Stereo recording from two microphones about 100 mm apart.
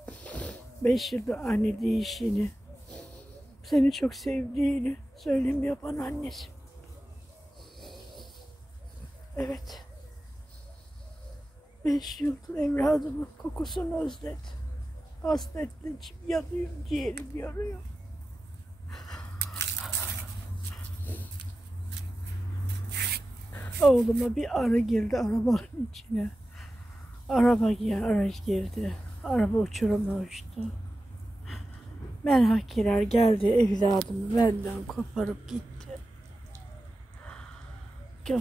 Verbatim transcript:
Beş yılda anne değişini, seni çok sevdiğini söylemiyor bana annesi. Evet. Beş yıldır evladımın kokusunu özledi. Hasretle içim yanıyor, ciğerim yanıyor. Oğluma bir arı girdi arabanın içine. Araba girdi, araç girdi. Araba uçuruma uçtu. Merhakiler geldi, evladımı benden koparıp gitti.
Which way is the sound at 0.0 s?
15° left (ahead or behind).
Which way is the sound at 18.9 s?
5° left (ahead or behind).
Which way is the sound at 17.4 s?
20° left (ahead or behind).